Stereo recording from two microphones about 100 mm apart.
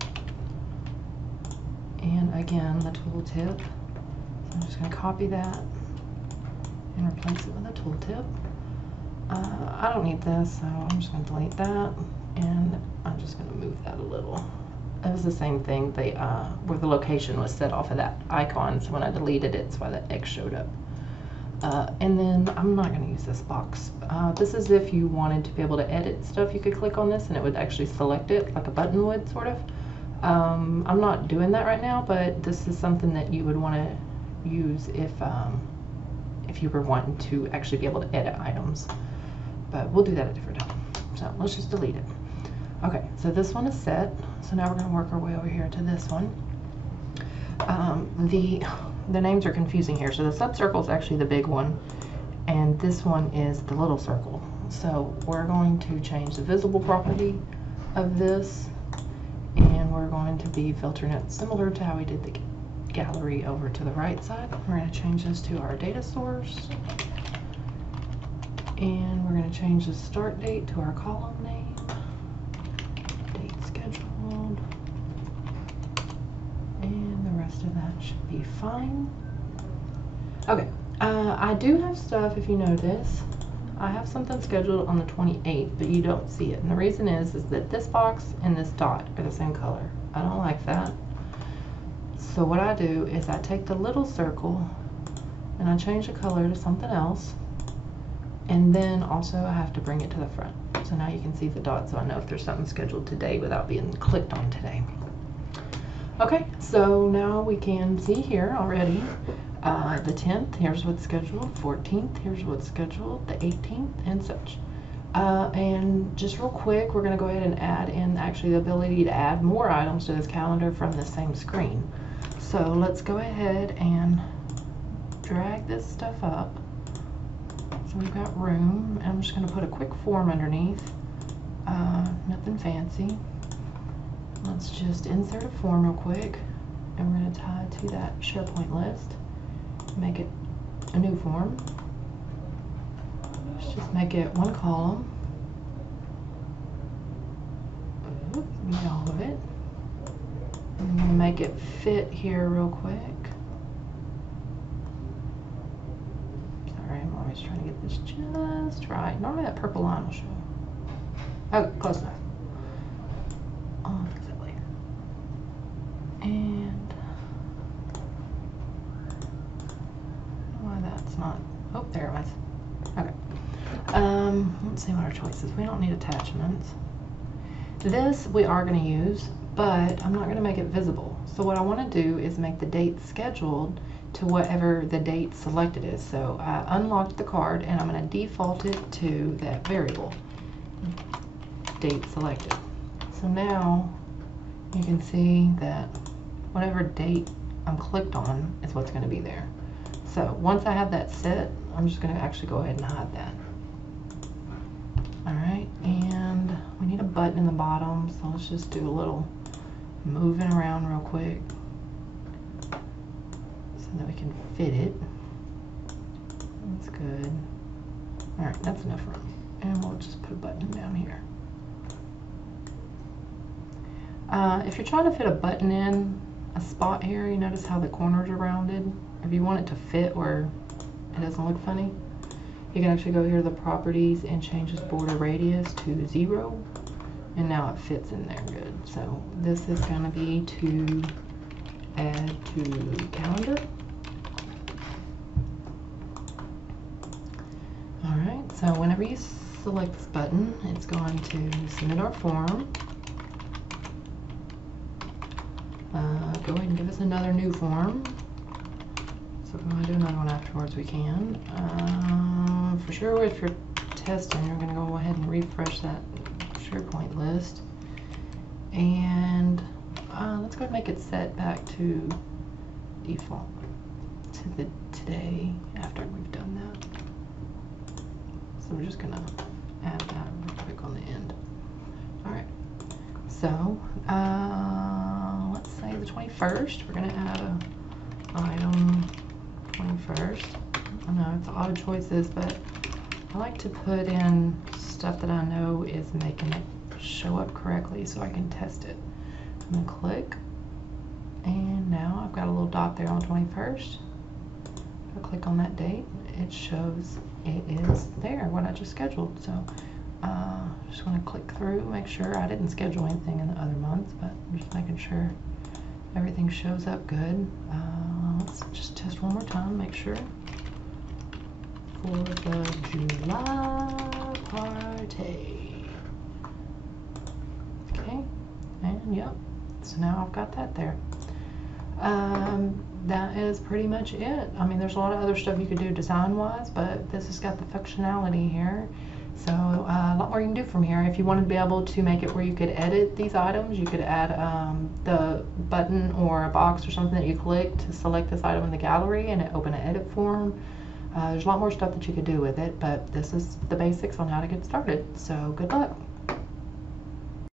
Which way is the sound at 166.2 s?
5° left (ahead or behind).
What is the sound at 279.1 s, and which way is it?
Speech, 20° left (ahead or behind).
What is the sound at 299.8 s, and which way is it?
Speech, centre (ahead or behind).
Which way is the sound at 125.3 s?
Centre (ahead or behind).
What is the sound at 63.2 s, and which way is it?
A woman's voice, 5° left (ahead or behind).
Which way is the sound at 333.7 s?
Centre (ahead or behind).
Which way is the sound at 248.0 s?
5° left (ahead or behind).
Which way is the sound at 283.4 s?
Centre (ahead or behind).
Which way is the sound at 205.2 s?
Centre (ahead or behind).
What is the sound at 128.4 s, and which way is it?
Speech, centre (ahead or behind).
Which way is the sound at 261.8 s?
10° right (ahead or behind).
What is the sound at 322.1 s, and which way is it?
Speech, centre (ahead or behind).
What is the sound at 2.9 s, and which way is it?
Speech, 5° right (ahead or behind).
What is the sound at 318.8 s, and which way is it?
Speech, centre (ahead or behind).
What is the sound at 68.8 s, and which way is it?
A woman's voice, 5° left (ahead or behind).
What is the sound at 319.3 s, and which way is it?
Speech, 20° left (ahead or behind).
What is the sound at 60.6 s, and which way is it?
A woman's voice, centre (ahead or behind).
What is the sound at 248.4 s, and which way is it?
Speech, 20° left (ahead or behind).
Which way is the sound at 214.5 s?
Centre (ahead or behind).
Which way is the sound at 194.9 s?
Centre (ahead or behind).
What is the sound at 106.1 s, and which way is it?
A woman's voice, centre (ahead or behind).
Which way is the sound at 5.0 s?
Centre (ahead or behind).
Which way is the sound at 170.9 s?
Centre (ahead or behind).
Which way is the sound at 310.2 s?
Centre (ahead or behind).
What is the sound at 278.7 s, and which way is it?
Speech, centre (ahead or behind).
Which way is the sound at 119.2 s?
5° left (ahead or behind).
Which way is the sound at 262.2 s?
Centre (ahead or behind).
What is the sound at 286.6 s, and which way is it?
Speech, centre (ahead or behind).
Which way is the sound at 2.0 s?
Centre (ahead or behind).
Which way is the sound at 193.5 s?
20° left (ahead or behind).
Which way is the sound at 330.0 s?
Centre (ahead or behind).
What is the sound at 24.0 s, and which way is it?
Speech, 5° left (ahead or behind).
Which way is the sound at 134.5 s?
Centre (ahead or behind).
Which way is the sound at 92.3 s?
5° left (ahead or behind).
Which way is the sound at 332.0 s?
Centre (ahead or behind).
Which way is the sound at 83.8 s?
5° left (ahead or behind).